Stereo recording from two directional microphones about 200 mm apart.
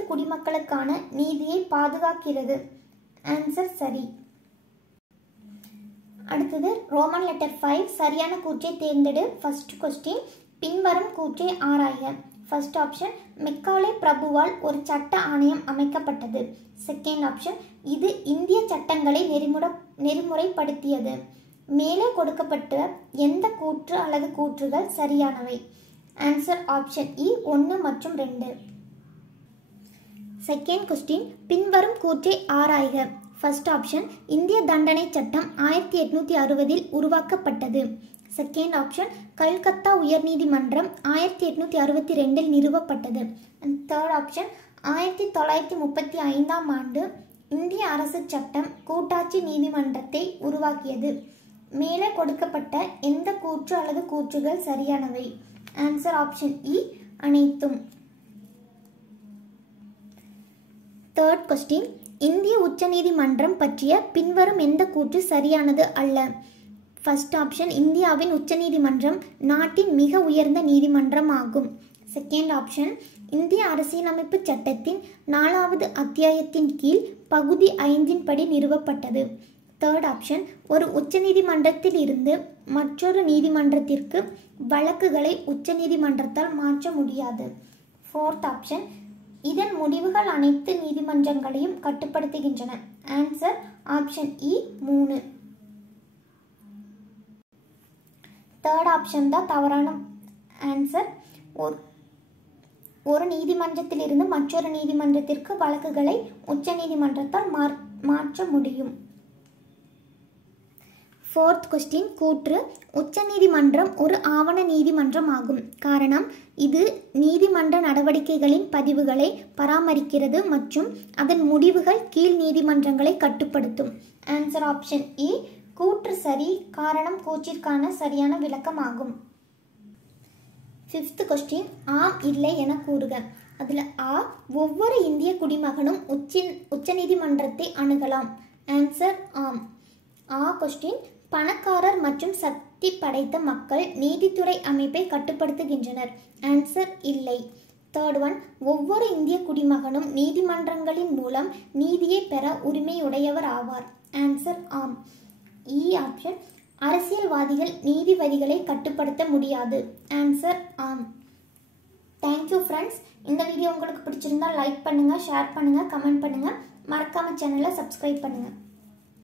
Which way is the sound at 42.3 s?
30° right (ahead or behind).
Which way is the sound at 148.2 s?
25° right (ahead or behind).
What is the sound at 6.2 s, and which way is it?
A woman's voice, 20° right (ahead or behind).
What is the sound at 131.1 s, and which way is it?
A woman's voice, 30° right (ahead or behind).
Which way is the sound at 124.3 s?
5° right (ahead or behind).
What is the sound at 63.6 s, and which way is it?
A woman's voice, 35° right (ahead or behind).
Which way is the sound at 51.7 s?
10° right (ahead or behind).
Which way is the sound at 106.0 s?
5° right (ahead or behind).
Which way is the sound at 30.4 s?
30° right (ahead or behind).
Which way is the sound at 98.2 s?
5° right (ahead or behind).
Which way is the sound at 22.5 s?
20° right (ahead or behind).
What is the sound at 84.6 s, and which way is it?
A woman's voice, 35° right (ahead or behind).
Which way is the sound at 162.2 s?
20° right (ahead or behind).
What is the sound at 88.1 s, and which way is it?
A woman's voice, 10° right (ahead or behind).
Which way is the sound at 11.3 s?
20° right (ahead or behind).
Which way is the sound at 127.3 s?
Centre (ahead or behind).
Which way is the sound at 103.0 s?
5° right (ahead or behind).